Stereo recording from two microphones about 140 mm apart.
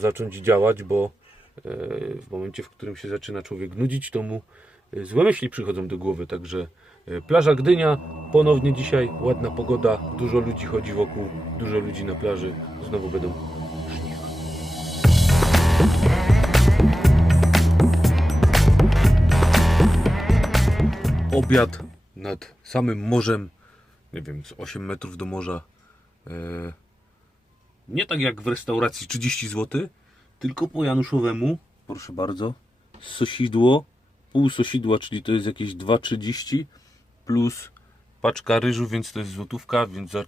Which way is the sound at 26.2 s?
10° left (ahead or behind).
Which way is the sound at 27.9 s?
Centre (ahead or behind).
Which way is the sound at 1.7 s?
5° right (ahead or behind).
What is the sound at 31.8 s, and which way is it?
Speech, 25° left (ahead or behind).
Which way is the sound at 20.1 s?
Centre (ahead or behind).